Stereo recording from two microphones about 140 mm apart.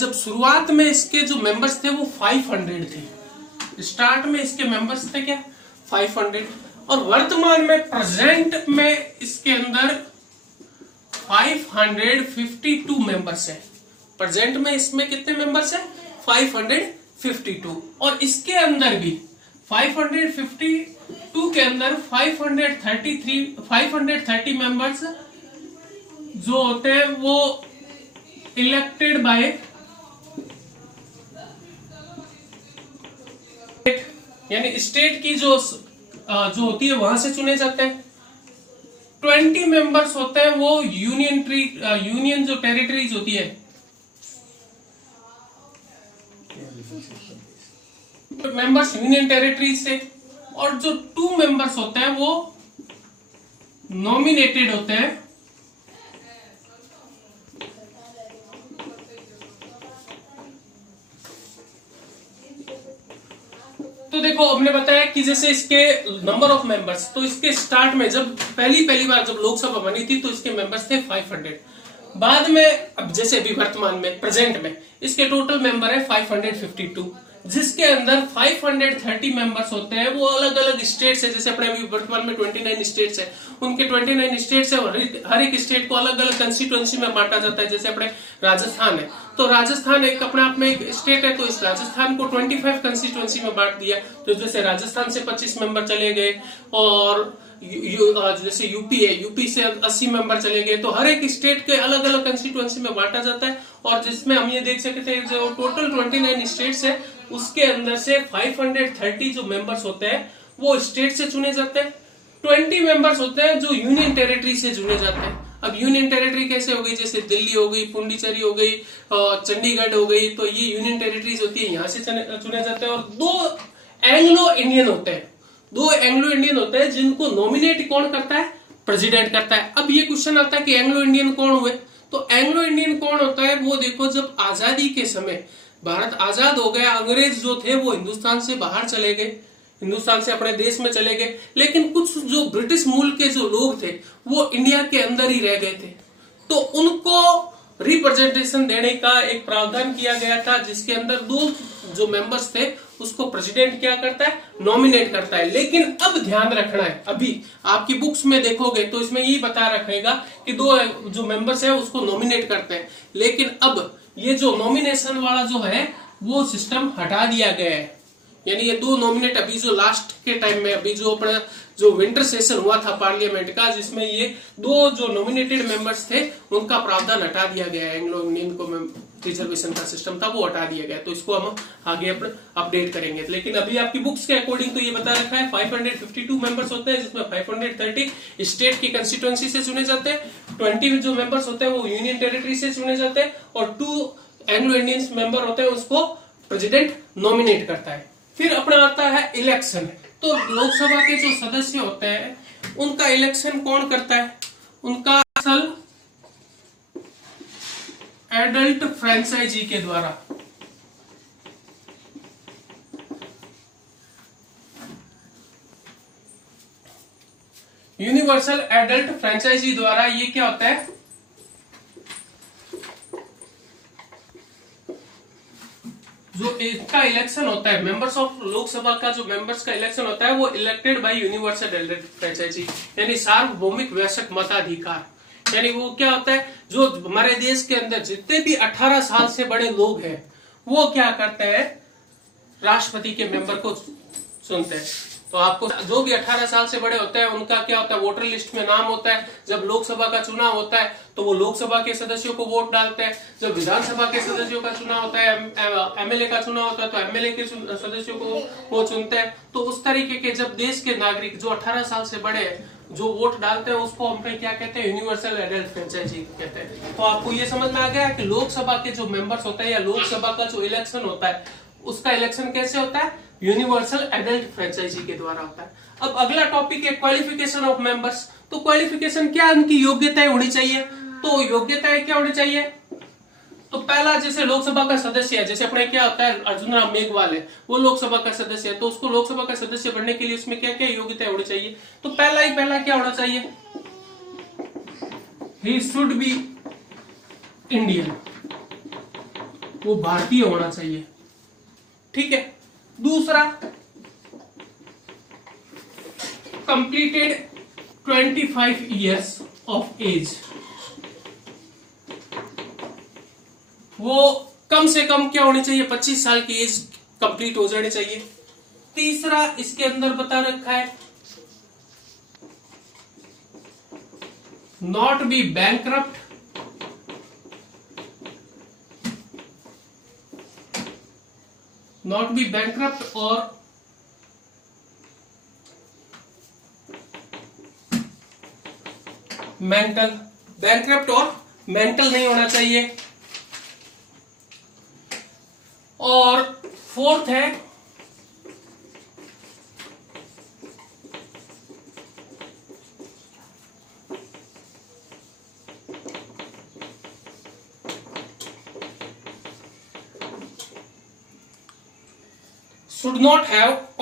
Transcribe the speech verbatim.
जब शुरुआत में इसके जो मेंबर्स थे वो पाँच सौ थे, स्टार्ट में इसके मेंबर्स थे क्या पाँच सौ, और वर्तमान में प्रेजेंट में इसके अंदर पाँच सौ बावन मेंबर्स हैं। प्रेजेंट में इसमें कितने मेंबर्स हैं पाँच सौ बावन, और इसके अंदर भी पाँच सौ बावन के अंदर पाँच सौ तैंतीस पाँच सौ तीस मेंबर्स जो होते हैं वो इलेक्टेड बाय यानी स्टेट की जो जो होती है वहां से चुने जाते हैं। बीस मेंबर्स होते हैं वो यूनियन ट्री यूनियन जो टेरिटरीज होती है, मेंबर्स यूनियन टेरिटरीज से, और जो टू मेंबर्स होते हैं वो नॉमिनेटेड होते हैं तो देखो हमने बताया कि जैसे इसके नंबर ऑफ मेंबर्स, तो इसके स्टार्ट में जब पहली पहली बार जब लोकसभा बनी थी तो इसके मेंबर्स थे पाँच सौ। बाद में अब जैसे अभी वर्तमान में प्रेजेंट में इसके टोटल मेंबर है पाँच सौ बावन, जिसके अंदर पाँच सौ तीस मेंबर्स होते हैं वो अलग अलग स्टेट्स है। जैसे अपने अभी वर्तमान में उनतीस स्टेट्स है, उनके उनतीस स्टेट्स है और हर एक स्टेट को अलग अलग कंस्टिट्यूएंसी में बांटा जाता है। जैसे अपने राजस्थान है तो राजस्थान एक अपने आप में एक स्टेट है, तो इस राजस्थान को पच्चीस कंस्टिट्यूएंसी में बांट दिया। तो जैसे राजस्थान से पच्चीस मेंबर चले गए, और जैसे यूपी है, यूपी से अस्सी मेंबर चले गए। तो हर एक स्टेट के अलग अलग कंस्टिट्यूएंसी में बांटा जाता है, और जिसमें हम ये देख सकते हैं जो टोटल उनतीस स्टेट्स है उसके अंदर से पाँच सौ तीस जो मेंबर्स होते हैं वो स्टेट से चुने जाते हैं। बीस मेंबर्स होते हैं जो यूनियन टेरिटरी से चुने जाते हैं। अब यूनियन टेरिटरी कैसे हो गई, जैसे दिल्ली हो गई, पुडुचेरी हो गई, चंडीगढ़ हो गई, तो ये यूनियन टेरिटरीज होती है, यहाँ से चुने जाते हैं। और दो एंग्लो इंडियन होते हैं, दो एंग्लो इंडियन होते हैं जिनको नॉमिनेट कौन करता है, प्रेसिडेंट करता है। अब ये क्वेश्चन आता है कि एंग्लो इंडियन कौन हुए, तो एंग्लो इंडियन कौन होता है वो देखो, जब आजादी के समय भारत आजाद हो गया, अंग्रेज जो थे वो हिंदुस्तान से बाहर चले गए, हिंदुस्तान से अपने देश में चले गए, लेकिन कुछ जो ब्रिटिश मूल के जो लोग थे वो इंडिया के अंदर ही रह गए थे। तो उनको रिप्रेजेंटेशन देने का एक प्रावधान किया गया था, जिसके अंदर दो जो मेंबर्स थे उसको प्रेसिडेंट क्या करता है, नॉमिनेट करता है। लेकिन अब ध्यान रखना है, अभी आपकी बुक्स में देखोगे तो इसमें यही बता रखेगा कि दो जो मेंबर्स है उसको नॉमिनेट करते हैं, लेकिन अब ये जो नॉमिनेशन वाला जो है वो सिस्टम हटा दिया गया है। यानी ये दो नॉमिनेट अभी जो लास्ट के टाइम में अभी जो अपना जो विंटर सेशन हुआ था पार्लियामेंट का, जिसमें ये दो जो नॉमिनेटेड मेंबर्स थे उनका प्रावधान हटा दिया गया है। एंग्लो इंडियन को रिजर्वेशन का सिस्टम था वो हटा दिया गया, तो इसको हम आगे अपडेट करेंगे। लेकिन अभी आपकी बुक्स के अकॉर्डिंग तो ये बता रखा है पाँच सौ बावन मेंबर्स होते हैं, जिसमें पाँच सौ तीस स्टेट की कंस्टिट्यूएंसी से चुने जाते हैं, बीस जो मेंबर्स होते हैं वो यूनियन टेरिटरी से चुने जाते हैं, और टू एंग्लो इंडियंस मेंबर होते हैं उसको प्रेसिडेंट नॉमिनेट करता है। फिर अपना आता है इलेक्शन। तो लोकसभा के जो सदस्य होते हैं उनका इलेक्शन कौन करता है? उनका असल एडल्ट फ्रेंचाइजी के द्वारा। यूनिवर्सल एडल्ट फ्रेंचाइजी द्वारा ये क्या होता है? जो इसका इलेक्शन होता है, मेंबर्स ऑफ लोकसभा का जो मेंबर्स का इलेक्शन होता है वो elected by universal adult franchise, यानी सार्वभौमिक वयस्क मताधिकार। यानी वो क्या होता है, जो हमारे देश के अंदर जितने भी अठारह साल से बड़े लोग हैं वो क्या करते हैं, राष्ट्रपति के मेंबर को चुनते हैं। तो आपको जो भी अठारह साल से बड़े होते हैं उनका क्या होता है, वोटर लिस्ट में नाम होता है। जब लोकसभा का चुनाव होता है तो वो लोकसभा के सदस्यों को वोट डालते हैं। जब विधानसभा के सदस्यों का चुनाव होता है, एमएलए का चुनाव होता है तो एमएलए के सदस्यों को वो चुनते हैं। तो उस तरीके के जब देश के नागरिक जो अठारह साल से बड़े जो वोट डालते हैं उसको हम क्या कहते हैं, यूनिवर्सल एडल्ट फ्रेंचाइजी कहते हैं। तो आपको ये समझ में आ गया कि लोकसभा के जो मेंबर्स होते हैं या लोकसभा का जो इलेक्शन होता है उसका इलेक्शन कैसे होता है, यूनिवर्सल एडल्ट फ्रेंचाइजी के द्वारा होता है। अब अगला टॉपिक है क्वालिफिकेशन ऑफ मेंबर्स। तो क्वालिफिकेशन क्या, उनकी योग्यताएं होनी चाहिए। तो योग्यताएं क्या होनी चाहिए? तो पहला, जैसे लोकसभा का सदस्य है, जैसे अपने क्या होता है अर्जुन राम मेघवाल है, वो लोकसभा का सदस्य है, तो उसको लोकसभा का सदस्य बनने के लिए उसमें क्या क्या योग्यताएं होनी चाहिए? तो पहला ही पहला क्या होना चाहिए, ही शुड बी इंडियन, वो भारतीय होना चाहिए। ठीक है। दूसरा, कंप्लीटेड पच्चीस इयर्स ऑफ एज, वो कम से कम क्या होनी चाहिए, पच्चीस साल की एज कंप्लीट हो जानी चाहिए। तीसरा इसके अंदर बता रखा है not be bankrupt, not be bankrupt और मेंटल, बैंकरप्ट और मेंटल नहीं होना चाहिए। और फोर्थ है should not have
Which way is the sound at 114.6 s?
20° right (ahead or behind).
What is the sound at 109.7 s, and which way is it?
Speech, 10° right (ahead or behind).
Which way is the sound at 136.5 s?
30° right (ahead or behind).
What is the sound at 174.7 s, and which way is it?
Speech, 15° right (ahead or behind).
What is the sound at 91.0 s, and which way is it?
Speech, 15° right (ahead or behind).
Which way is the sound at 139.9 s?
15° right (ahead or behind).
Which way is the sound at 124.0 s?
15° right (ahead or behind).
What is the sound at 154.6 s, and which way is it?
Speech, 15° right (ahead or behind).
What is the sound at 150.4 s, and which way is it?
Speech, 15° right (ahead or behind).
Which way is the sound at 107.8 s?
15° right (ahead or behind).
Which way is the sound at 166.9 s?
Centre (ahead or behind).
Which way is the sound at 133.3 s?
35° right (ahead or behind).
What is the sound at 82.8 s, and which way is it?
Speech, 20° right (ahead or behind).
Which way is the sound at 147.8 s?
20° right (ahead or behind).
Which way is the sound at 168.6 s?
25° right (ahead or behind).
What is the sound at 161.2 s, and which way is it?
Speech, 10° right (ahead or behind).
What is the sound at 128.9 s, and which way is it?
Speech, 15° right (ahead or behind).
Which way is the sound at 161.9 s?
25° right (ahead or behind).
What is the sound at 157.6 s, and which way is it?
Speech, 30° right (ahead or behind).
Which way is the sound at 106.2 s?
25° right (ahead or behind).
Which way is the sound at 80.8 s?
15° right (ahead or behind).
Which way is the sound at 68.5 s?
25° right (ahead or behind).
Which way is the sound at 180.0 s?
20° right (ahead or behind).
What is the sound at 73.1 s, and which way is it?
Speech, 25° right (ahead or behind).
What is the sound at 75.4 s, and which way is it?
Speech, 10° right (ahead or behind).